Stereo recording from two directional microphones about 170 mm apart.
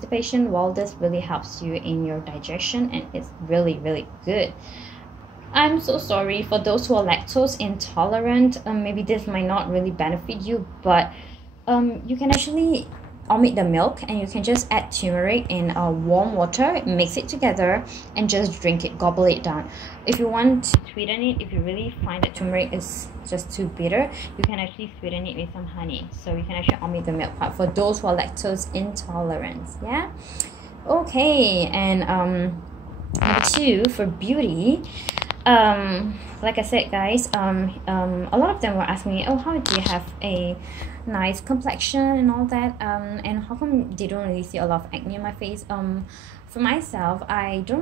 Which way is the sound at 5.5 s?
5° right (ahead or behind).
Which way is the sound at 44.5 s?
15° right (ahead or behind).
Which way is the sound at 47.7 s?
25° right (ahead or behind).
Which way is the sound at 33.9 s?
15° right (ahead or behind).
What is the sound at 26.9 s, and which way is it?
A woman's voice, 15° right (ahead or behind).